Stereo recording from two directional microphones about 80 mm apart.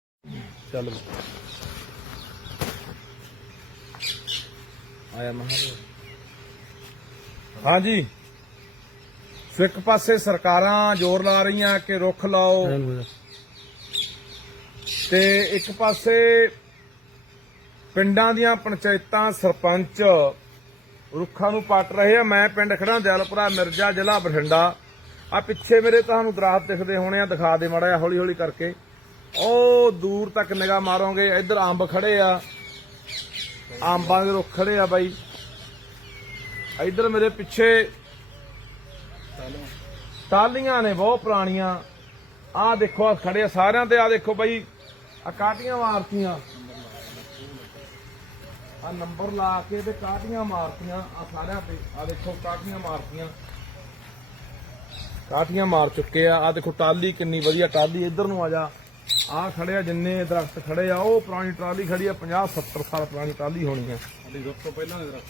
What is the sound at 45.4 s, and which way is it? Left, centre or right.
Speech, right.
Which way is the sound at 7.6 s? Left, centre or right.
Right.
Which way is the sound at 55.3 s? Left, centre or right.
Right.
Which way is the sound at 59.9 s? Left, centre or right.
Right.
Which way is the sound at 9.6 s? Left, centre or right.
Right.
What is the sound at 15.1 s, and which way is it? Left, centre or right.
Speech, right.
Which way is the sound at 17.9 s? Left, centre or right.
Right.